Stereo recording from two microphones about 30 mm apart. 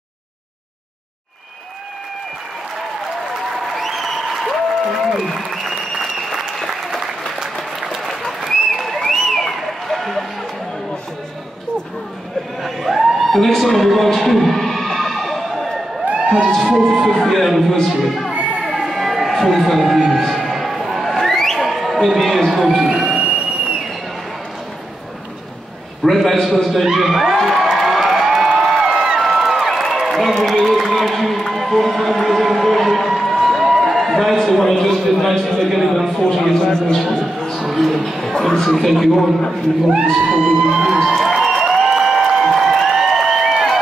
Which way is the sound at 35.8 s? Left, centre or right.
Centre.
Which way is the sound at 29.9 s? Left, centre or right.
Centre.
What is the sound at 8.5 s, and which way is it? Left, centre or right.
Applause, centre.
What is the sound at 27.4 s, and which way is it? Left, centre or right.
Speech, centre.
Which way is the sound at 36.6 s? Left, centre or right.
Left.